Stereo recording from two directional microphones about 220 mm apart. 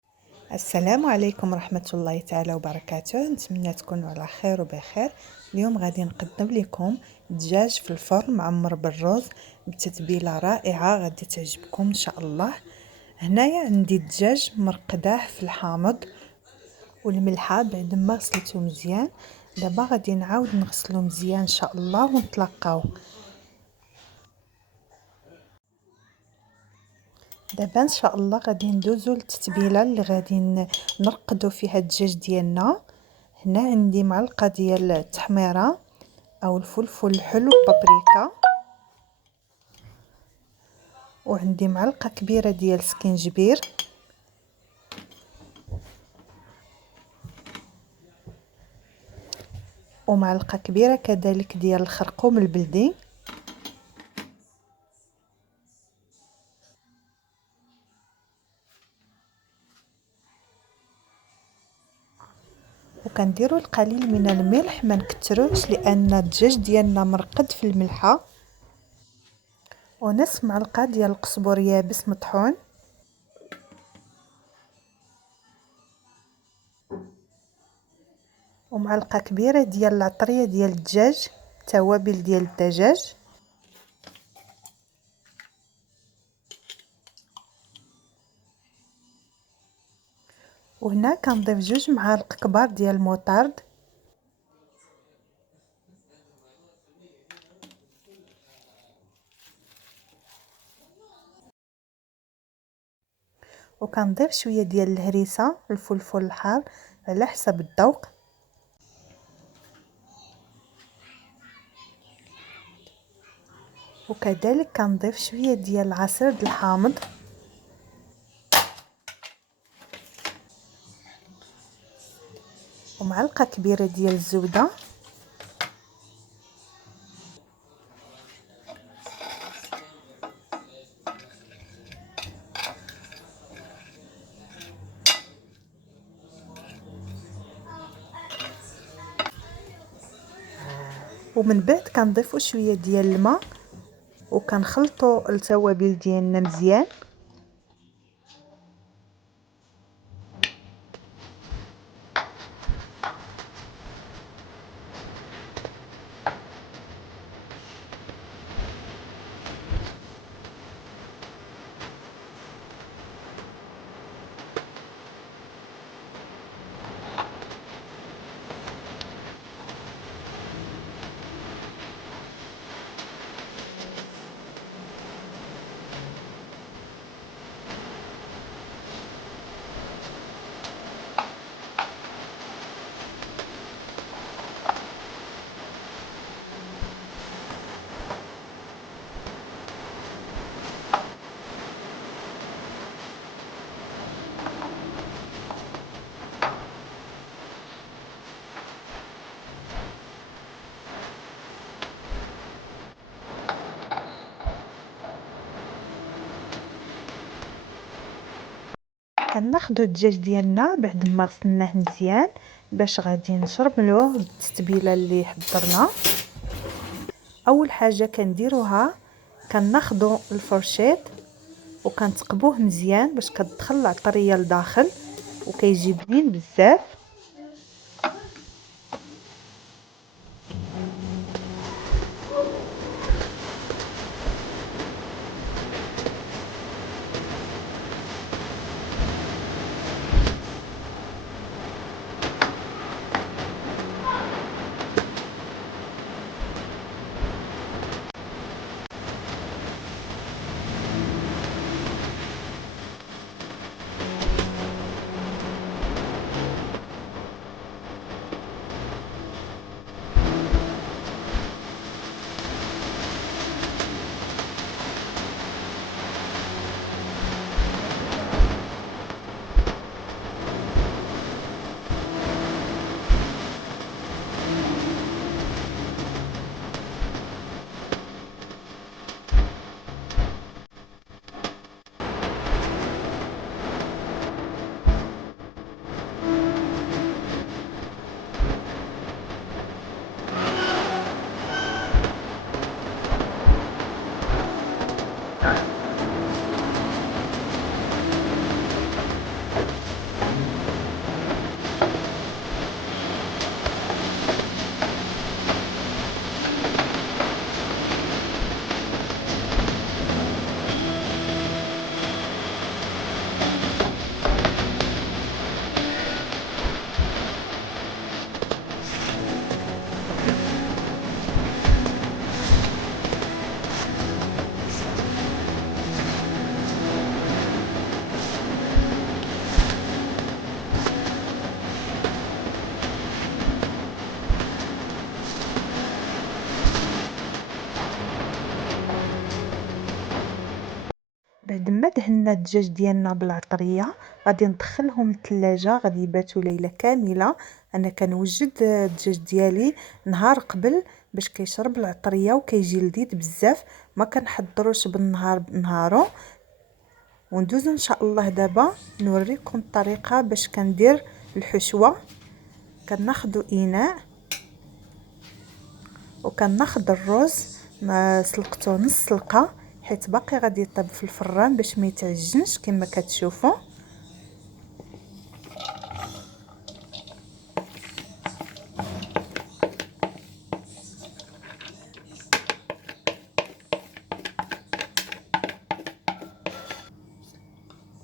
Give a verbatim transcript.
السلام عليكم ورحمة الله تعالى وبركاته. نتمنى تكونوا على خير وبخير. اليوم غادي نقدم لكم دجاج في الفرن معمر بالرز بتتبيله رائعه غادي تعجبكم ان شاء الله. هنايا عندي الدجاج مرقداه في الحامض والملحه بعد ما غسلته مزيان. دابا غادي نعاود نغسلو مزيان ان شاء الله ونطلقاو. دابا ان شاء الله غادي ندوزو للتتبيله اللي غادي نرقدو فيها الدجاج ديالنا. هنا عندي معلقه ديال التحميره او الفلفل الحلو بابريكا، وعندي معلقه كبيره ديال السكينجبير، ومعلقه كبيره كذلك ديال الخرقوم البلدي، وكنديروا القليل من الملح ما نكثروش لان الدجاج ديالنا مرقد في الملحه، ونصف معلقه ديال القزبر يابس مطحون، ومعلقه كبيره ديال العطريه ديال الدجاج توابل ديال الدجاج، وهنا كنضيف جوج معالق كبار ديال الموطارد، وكنضيف شويه ديال الهريسه الفلفل الحار على حسب الذوق، وكذلك كنضيف شويه ديال عصير الحامض، ومعلقه كبيره ديال الزبده، ومن بعد كنضيفوا شويه ديال الماء وكنخلطوا التوابل ديالنا مزيان. كناخدو الدجاج ديالنا بعد ما غسلناه مزيان باش غادي نشربلوه التتبيله اللي حضرنا. اول حاجه كنديروها كناخدو الفرشيط وكنتقبوه مزيان باش كتدخل العطريه لداخل وكيجي بنين بزاف. بعد ما دهنا الدجاج ديالنا بالعطريه غادي ندخلهم للثلاجه، غادي يباتوا ليله كامله. انا كنوجد الدجاج ديالي نهار قبل باش كيشرب العطريه وكيجي لذيذ بزاف، ما كنحضروش بالنهار بنهارو. وندوزو ان شاء الله دابا نوريكم الطريقه باش كندير الحشوه. كناخذوا اناء وكناخذ الرز ما سلقته نص سلقه حيت باقي غادي يطيب في الفران باش ما يتعجنش كما كتشوفوا.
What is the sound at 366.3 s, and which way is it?
Speech, 20° right (ahead or behind).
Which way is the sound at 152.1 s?
Centre (ahead or behind).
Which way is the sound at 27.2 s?
20° right (ahead or behind).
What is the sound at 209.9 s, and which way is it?
Speech, centre (ahead or behind).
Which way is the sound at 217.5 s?
20° right (ahead or behind).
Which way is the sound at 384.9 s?
Centre (ahead or behind).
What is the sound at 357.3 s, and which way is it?
Speech, 20° right (ahead or behind).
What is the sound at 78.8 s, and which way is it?
Speech, 15° right (ahead or behind).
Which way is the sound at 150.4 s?
Centre (ahead or behind).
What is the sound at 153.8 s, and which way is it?
Vehicle, centre (ahead or behind).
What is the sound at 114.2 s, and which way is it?
A woman's voice, 20° right (ahead or behind).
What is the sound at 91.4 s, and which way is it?
Speech, 20° right (ahead or behind).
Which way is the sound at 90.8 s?
20° right (ahead or behind).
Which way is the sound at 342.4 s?
Centre (ahead or behind).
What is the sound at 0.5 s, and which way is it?
A woman's voice, 30° right (ahead or behind).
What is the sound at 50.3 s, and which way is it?
Speech, 25° right (ahead or behind).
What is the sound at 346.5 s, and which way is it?
Speech, 20° right (ahead or behind).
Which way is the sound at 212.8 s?
Centre (ahead or behind).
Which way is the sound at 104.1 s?
15° right (ahead or behind).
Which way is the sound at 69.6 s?
20° right (ahead or behind).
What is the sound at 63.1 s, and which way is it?
A woman's voice, 25° right (ahead or behind).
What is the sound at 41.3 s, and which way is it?
Speech, 25° right (ahead or behind).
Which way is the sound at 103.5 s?
15° right (ahead or behind).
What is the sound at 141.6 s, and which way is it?
Speech, 20° right (ahead or behind).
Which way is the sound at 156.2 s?
Centre (ahead or behind).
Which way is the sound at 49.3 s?
25° right (ahead or behind).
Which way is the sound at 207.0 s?
Centre (ahead or behind).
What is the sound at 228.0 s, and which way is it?
Tick-tock, centre (ahead or behind).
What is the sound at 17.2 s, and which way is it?
A woman's voice, 30° right (ahead or behind).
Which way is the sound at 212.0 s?
15° right (ahead or behind).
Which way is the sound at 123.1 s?
25° right (ahead or behind).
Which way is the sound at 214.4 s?
20° right (ahead or behind).